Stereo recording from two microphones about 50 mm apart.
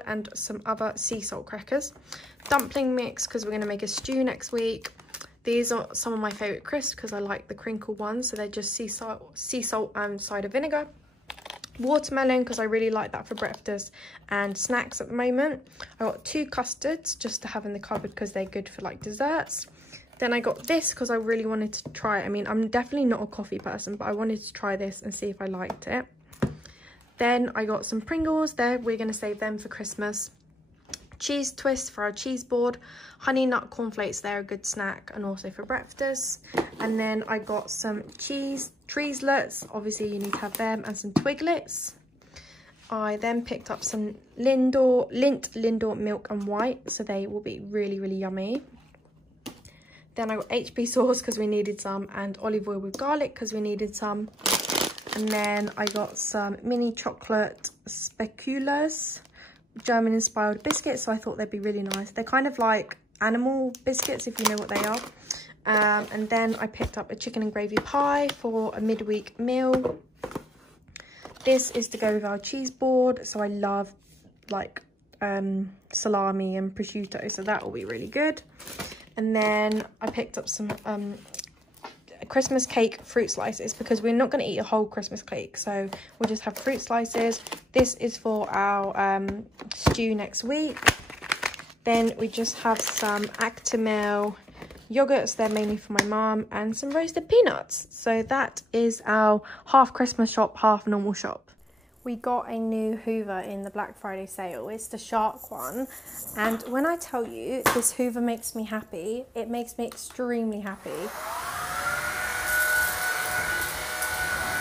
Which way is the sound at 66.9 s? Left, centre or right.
Right.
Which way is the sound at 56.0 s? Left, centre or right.
Right.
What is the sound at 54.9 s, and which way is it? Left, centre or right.
Speech, centre.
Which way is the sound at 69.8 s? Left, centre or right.
Centre.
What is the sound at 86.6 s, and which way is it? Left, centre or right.
A woman's voice, centre.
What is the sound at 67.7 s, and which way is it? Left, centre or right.
Speech, centre.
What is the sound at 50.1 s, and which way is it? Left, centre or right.
A woman's voice, right.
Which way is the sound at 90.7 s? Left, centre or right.
Centre.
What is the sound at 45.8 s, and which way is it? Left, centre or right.
Speech, right.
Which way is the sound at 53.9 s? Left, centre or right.
Right.